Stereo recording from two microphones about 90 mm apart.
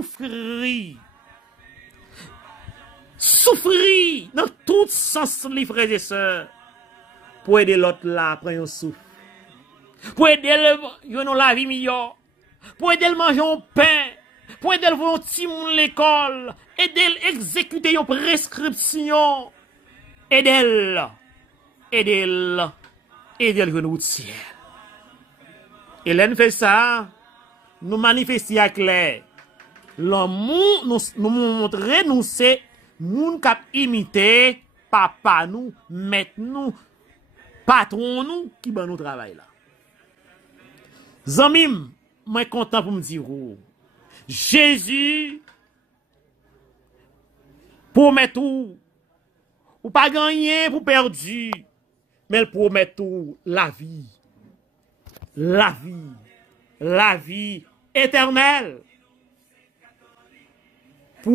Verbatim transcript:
souffrir. Souffrir dans tout sens, les frères et sœurs. Pour aider l'autre là, prendre un souffle. Pour aider le non la vie meilleure. Pour aider le manger un pain. Pour aider le voir un petit monde l'école. Aider l'exécuter une prescription. Aider le. Aider le. Aider le au ciel. Et là, nous fait ça. Nous manifestons à clair. L'amour, nous, nous montrer, nous, c'est, nous, qui imiter papa, nous, maître, nous, patron, nous, qui ban nous travail là. Zamim, moi, content pour me dire, oh, Jésus, promet tout, ou pas gagner, pour perdu, mais il promet tout, la vie, la vie, la vie éternelle.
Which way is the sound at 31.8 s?
20° left (ahead or behind).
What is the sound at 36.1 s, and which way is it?
A man's voice, 20° left (ahead or behind).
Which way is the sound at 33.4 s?
25° left (ahead or behind).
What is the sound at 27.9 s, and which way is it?
A man's voice, 30° left (ahead or behind).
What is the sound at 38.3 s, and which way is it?
Speech, 15° left (ahead or behind).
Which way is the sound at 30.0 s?
40° left (ahead or behind).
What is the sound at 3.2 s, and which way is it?
A man's voice, 20° left (ahead or behind).